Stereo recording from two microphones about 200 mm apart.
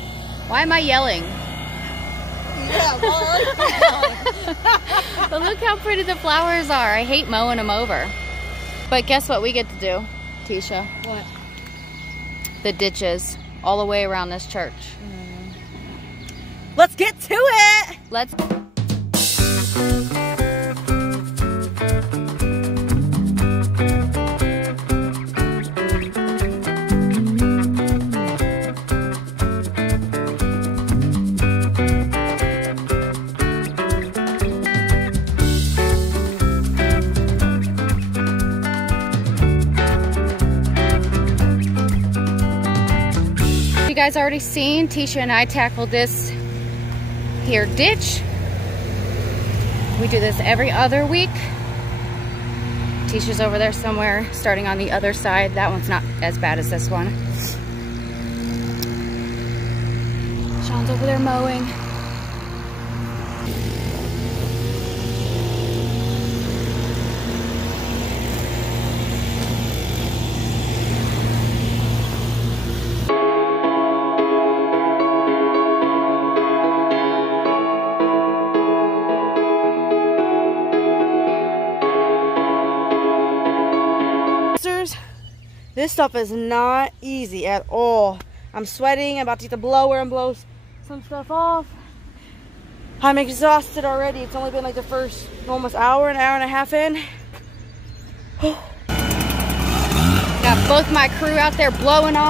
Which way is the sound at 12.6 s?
5° left (ahead or behind).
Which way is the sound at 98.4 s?
5° right (ahead or behind).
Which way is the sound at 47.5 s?
Centre (ahead or behind).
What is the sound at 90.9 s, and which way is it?
Speech, 10° left (ahead or behind).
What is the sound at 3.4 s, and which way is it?
Speech, 5° left (ahead or behind).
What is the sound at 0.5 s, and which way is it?
Speech, 5° right (ahead or behind).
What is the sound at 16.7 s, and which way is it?
Speech, centre (ahead or behind).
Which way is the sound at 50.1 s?
10° right (ahead or behind).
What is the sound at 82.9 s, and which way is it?
Music, centre (ahead or behind).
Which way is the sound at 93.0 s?
Centre (ahead or behind).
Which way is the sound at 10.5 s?
25° left (ahead or behind).